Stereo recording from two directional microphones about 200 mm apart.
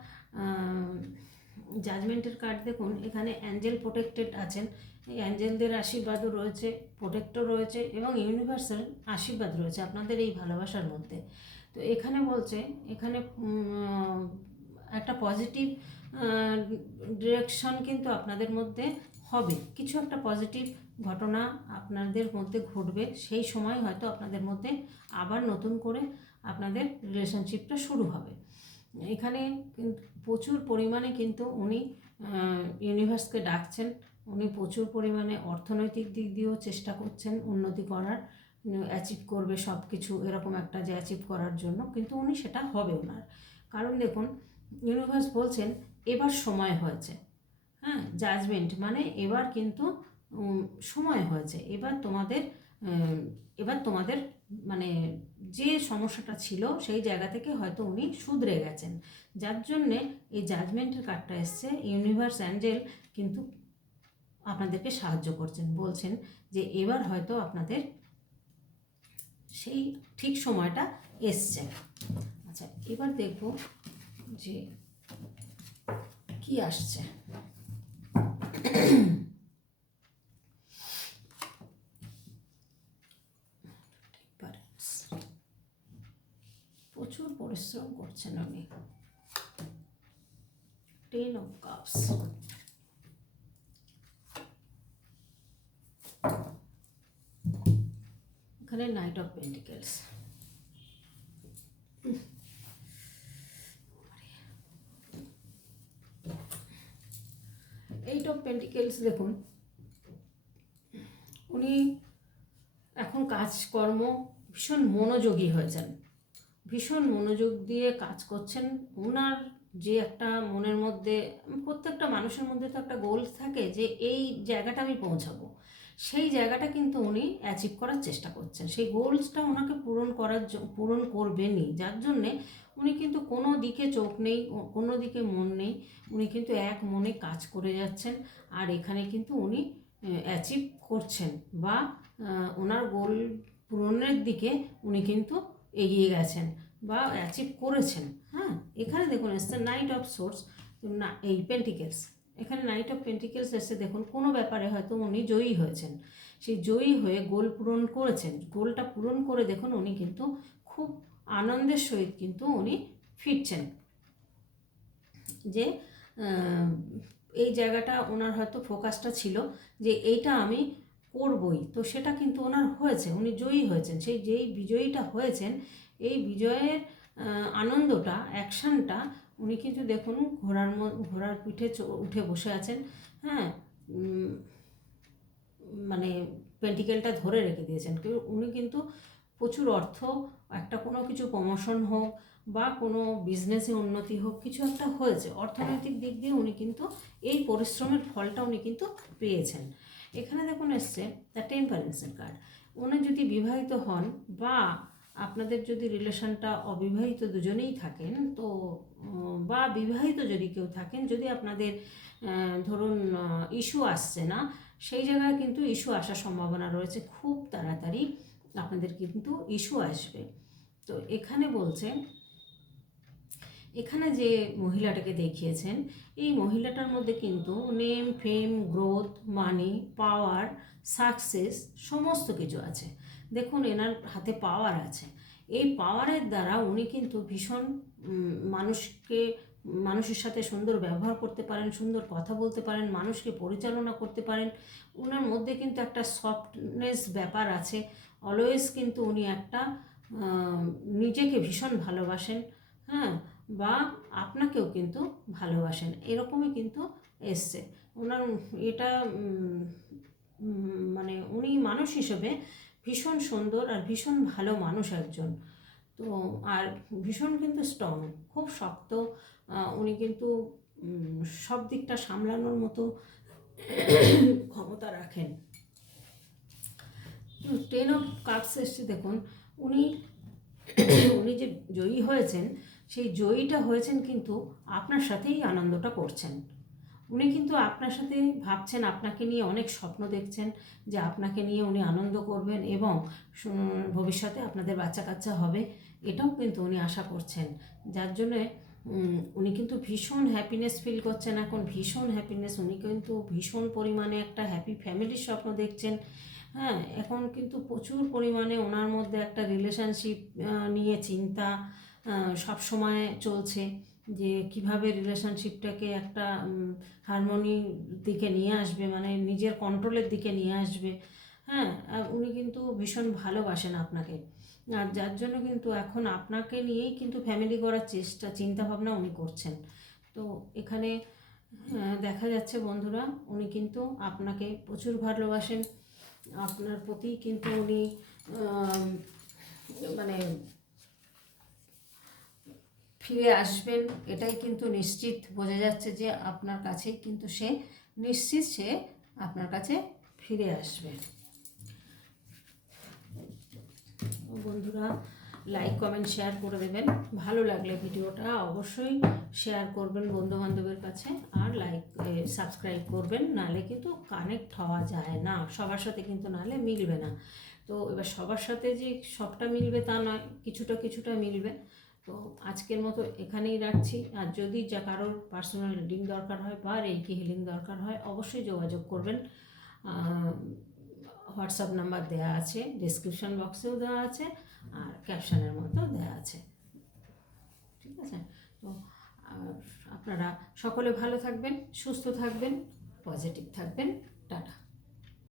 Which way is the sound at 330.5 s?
40° left (ahead or behind).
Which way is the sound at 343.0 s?
50° left (ahead or behind).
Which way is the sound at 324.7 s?
40° left (ahead or behind).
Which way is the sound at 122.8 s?
40° left (ahead or behind).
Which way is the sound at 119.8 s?
40° left (ahead or behind).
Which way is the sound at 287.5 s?
40° left (ahead or behind).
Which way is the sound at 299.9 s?
40° left (ahead or behind).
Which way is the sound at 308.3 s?
40° left (ahead or behind).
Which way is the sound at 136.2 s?
40° left (ahead or behind).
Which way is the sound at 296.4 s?
40° left (ahead or behind).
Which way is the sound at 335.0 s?
40° left (ahead or behind).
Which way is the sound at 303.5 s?
35° left (ahead or behind).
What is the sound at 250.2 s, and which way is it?
Speech, 40° left (ahead or behind).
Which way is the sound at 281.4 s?
40° left (ahead or behind).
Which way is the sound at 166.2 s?
40° left (ahead or behind).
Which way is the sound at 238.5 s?
40° left (ahead or behind).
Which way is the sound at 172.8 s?
40° left (ahead or behind).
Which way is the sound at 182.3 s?
40° left (ahead or behind).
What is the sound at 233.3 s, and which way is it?
Speech, 40° left (ahead or behind).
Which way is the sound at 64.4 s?
40° left (ahead or behind).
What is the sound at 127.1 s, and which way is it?
Speech, 40° left (ahead or behind).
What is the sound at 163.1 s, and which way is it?
A woman's voice, 40° left (ahead or behind).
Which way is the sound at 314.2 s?
40° left (ahead or behind).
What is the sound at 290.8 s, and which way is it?
A woman's voice, 40° left (ahead or behind).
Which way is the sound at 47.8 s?
40° left (ahead or behind).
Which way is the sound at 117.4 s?
40° left (ahead or behind).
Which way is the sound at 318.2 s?
40° left (ahead or behind).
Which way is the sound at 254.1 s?
40° left (ahead or behind).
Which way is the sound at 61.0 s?
40° left (ahead or behind).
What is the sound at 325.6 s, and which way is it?
Speech, 40° left (ahead or behind).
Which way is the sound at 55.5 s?
40° left (ahead or behind).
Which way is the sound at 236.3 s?
40° left (ahead or behind).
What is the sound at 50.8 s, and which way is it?
Speech, 40° left (ahead or behind).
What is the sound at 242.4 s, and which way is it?
Speech, 40° left (ahead or behind).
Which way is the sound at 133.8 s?
40° left (ahead or behind).